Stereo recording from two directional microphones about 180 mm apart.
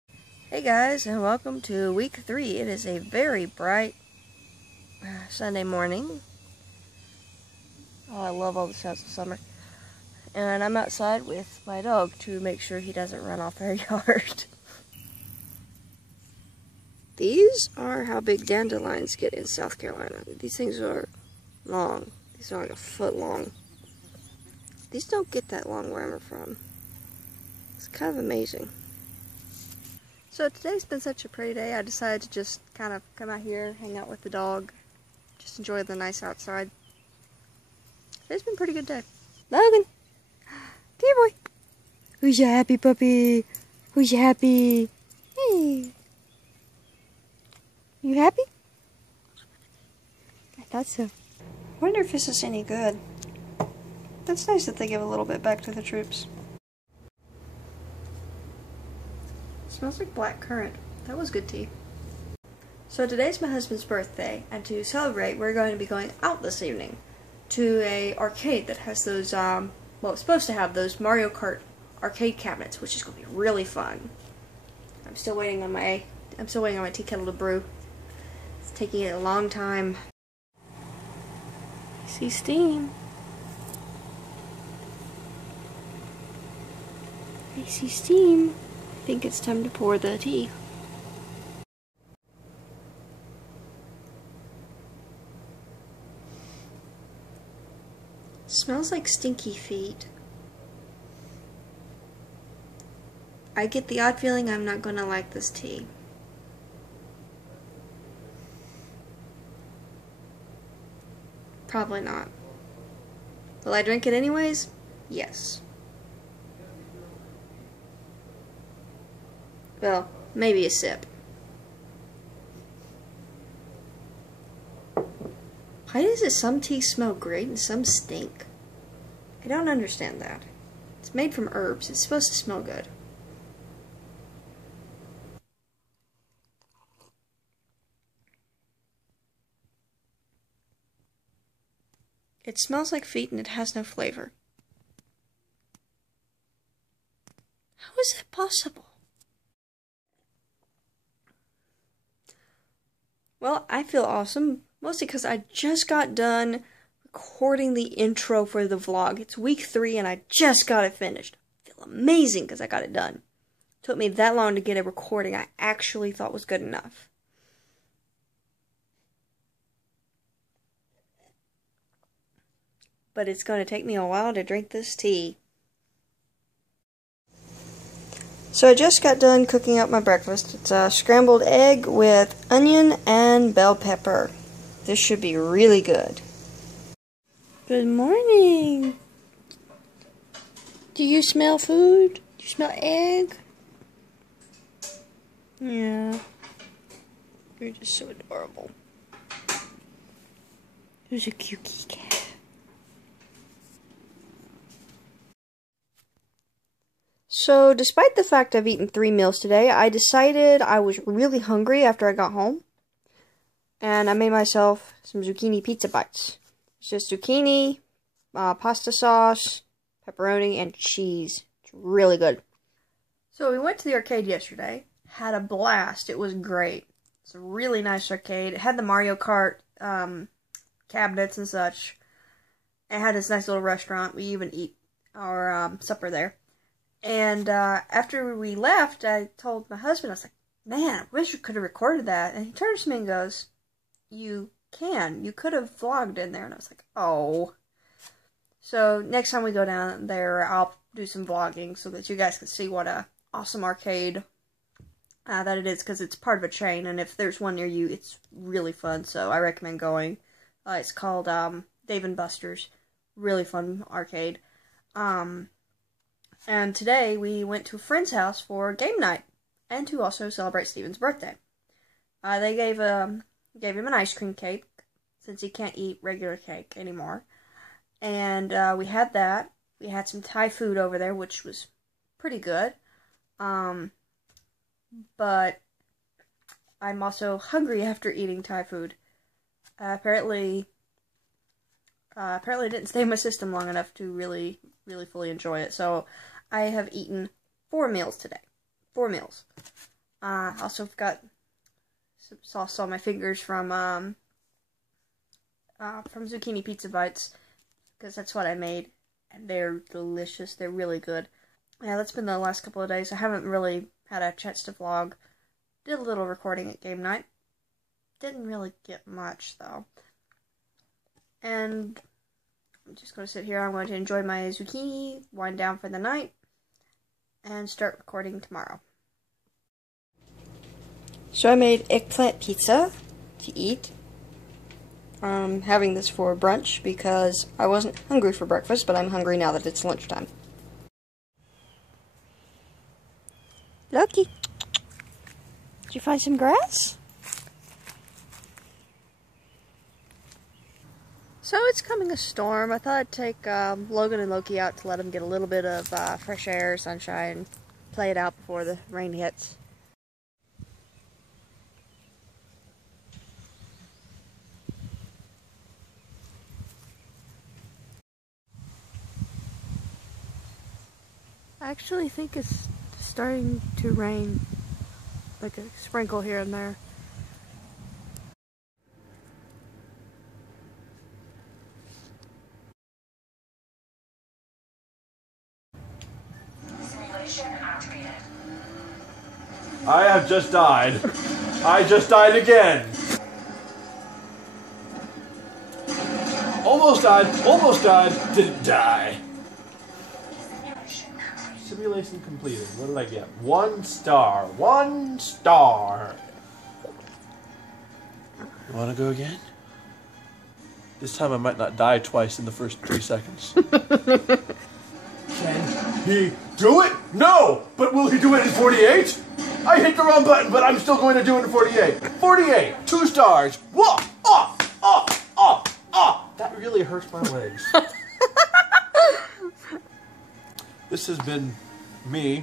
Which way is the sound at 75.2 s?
15° left (ahead or behind).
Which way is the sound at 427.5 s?
10° left (ahead or behind).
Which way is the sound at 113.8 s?
5° left (ahead or behind).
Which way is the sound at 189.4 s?
20° left (ahead or behind).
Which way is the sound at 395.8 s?
10° left (ahead or behind).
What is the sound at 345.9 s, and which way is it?
Speech, 10° right (ahead or behind).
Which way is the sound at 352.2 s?
25° left (ahead or behind).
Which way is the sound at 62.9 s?
5° left (ahead or behind).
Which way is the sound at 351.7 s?
5° left (ahead or behind).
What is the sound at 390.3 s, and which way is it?
Speech, 5° left (ahead or behind).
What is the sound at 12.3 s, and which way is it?
Speech, 10° left (ahead or behind).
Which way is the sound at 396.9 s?
35° right (ahead or behind).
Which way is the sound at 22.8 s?
Centre (ahead or behind).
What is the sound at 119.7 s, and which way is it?
Speech, 5° left (ahead or behind).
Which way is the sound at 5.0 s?
5° left (ahead or behind).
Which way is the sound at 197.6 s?
20° left (ahead or behind).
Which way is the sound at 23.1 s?
10° left (ahead or behind).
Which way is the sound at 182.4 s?
20° left (ahead or behind).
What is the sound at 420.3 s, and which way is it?
Speech, 5° right (ahead or behind).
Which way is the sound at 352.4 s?
5° left (ahead or behind).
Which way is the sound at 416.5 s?
25° right (ahead or behind).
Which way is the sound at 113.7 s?
5° left (ahead or behind).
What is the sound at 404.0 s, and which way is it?
Speech, 10° right (ahead or behind).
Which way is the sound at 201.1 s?
10° left (ahead or behind).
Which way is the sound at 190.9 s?
25° left (ahead or behind).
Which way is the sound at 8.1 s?
5° right (ahead or behind).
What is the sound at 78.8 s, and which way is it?
Speech, 5° left (ahead or behind).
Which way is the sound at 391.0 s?
25° left (ahead or behind).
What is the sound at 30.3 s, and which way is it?
Speech, 5° left (ahead or behind).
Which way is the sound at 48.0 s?
Centre (ahead or behind).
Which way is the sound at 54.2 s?
Centre (ahead or behind).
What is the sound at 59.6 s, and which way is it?
A woman's voice, 10° left (ahead or behind).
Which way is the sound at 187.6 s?
10° left (ahead or behind).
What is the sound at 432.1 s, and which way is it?
Speech, centre (ahead or behind).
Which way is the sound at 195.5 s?
15° left (ahead or behind).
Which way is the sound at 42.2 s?
Centre (ahead or behind).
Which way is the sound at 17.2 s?
5° left (ahead or behind).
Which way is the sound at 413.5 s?
20° left (ahead or behind).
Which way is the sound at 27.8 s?
Centre (ahead or behind).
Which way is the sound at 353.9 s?
25° left (ahead or behind).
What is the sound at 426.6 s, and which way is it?
Speech, centre (ahead or behind).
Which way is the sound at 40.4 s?
5° left (ahead or behind).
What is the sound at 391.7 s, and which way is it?
Speech, 5° left (ahead or behind).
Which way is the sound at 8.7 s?
15° left (ahead or behind).